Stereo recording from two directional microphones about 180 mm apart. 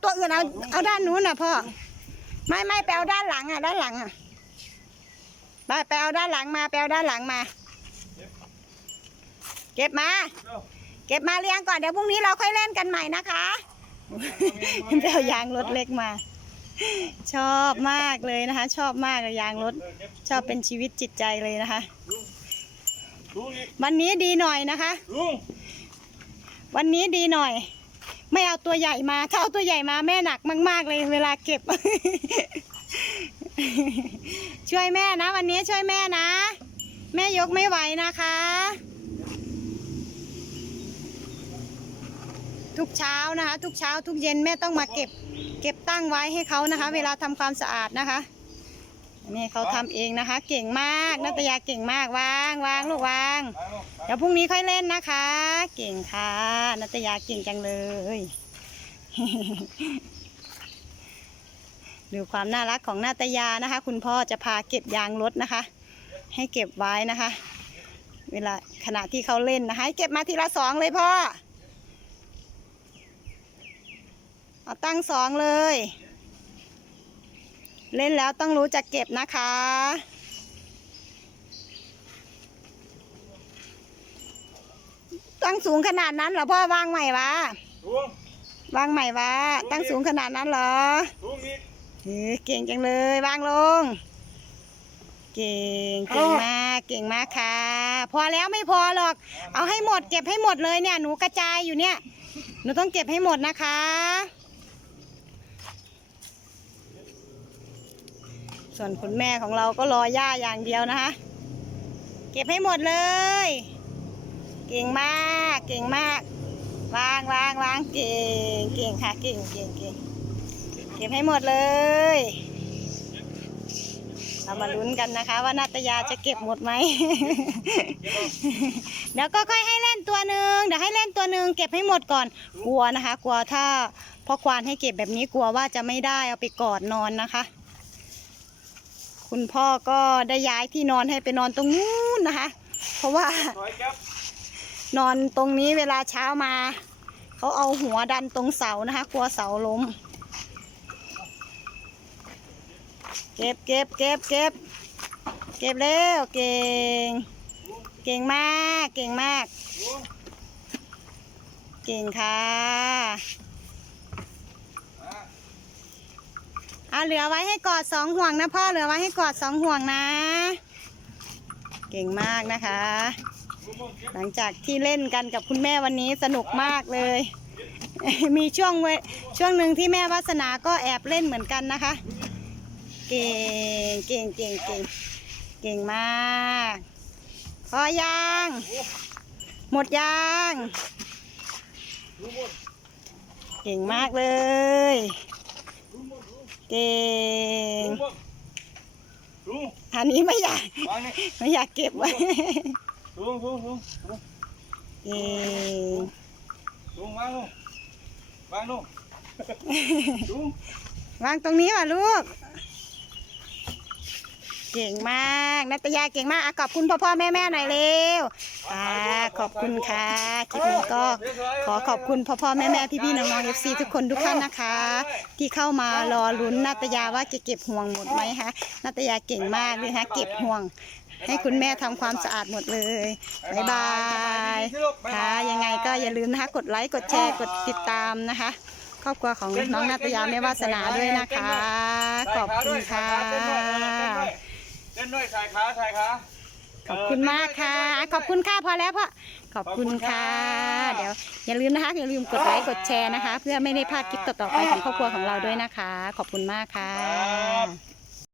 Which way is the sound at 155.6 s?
10° right (ahead or behind).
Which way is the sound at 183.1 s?
5° right (ahead or behind).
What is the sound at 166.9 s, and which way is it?
Speech, 10° right (ahead or behind).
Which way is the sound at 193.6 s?
Centre (ahead or behind).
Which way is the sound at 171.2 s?
40° right (ahead or behind).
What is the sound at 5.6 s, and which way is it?
Speech, 10° right (ahead or behind).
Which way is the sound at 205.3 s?
35° left (ahead or behind).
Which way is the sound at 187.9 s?
5° right (ahead or behind).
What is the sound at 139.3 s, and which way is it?
Speech, centre (ahead or behind).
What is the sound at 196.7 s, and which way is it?
Speech, centre (ahead or behind).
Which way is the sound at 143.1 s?
15° right (ahead or behind).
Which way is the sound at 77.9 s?
5° right (ahead or behind).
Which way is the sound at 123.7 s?
40° right (ahead or behind).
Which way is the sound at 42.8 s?
10° right (ahead or behind).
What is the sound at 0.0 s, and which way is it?
Speech, 10° right (ahead or behind).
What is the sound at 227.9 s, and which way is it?
Jingle bell, 15° left (ahead or behind).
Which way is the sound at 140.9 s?
5° right (ahead or behind).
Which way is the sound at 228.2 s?
Centre (ahead or behind).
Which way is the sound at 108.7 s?
Centre (ahead or behind).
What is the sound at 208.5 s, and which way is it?
Speech, 10° right (ahead or behind).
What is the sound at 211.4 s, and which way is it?
Speech, 10° right (ahead or behind).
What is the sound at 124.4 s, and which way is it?
Speech, centre (ahead or behind).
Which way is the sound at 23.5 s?
Centre (ahead or behind).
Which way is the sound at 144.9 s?
10° right (ahead or behind).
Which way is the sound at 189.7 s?
5° right (ahead or behind).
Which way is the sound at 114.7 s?
5° right (ahead or behind).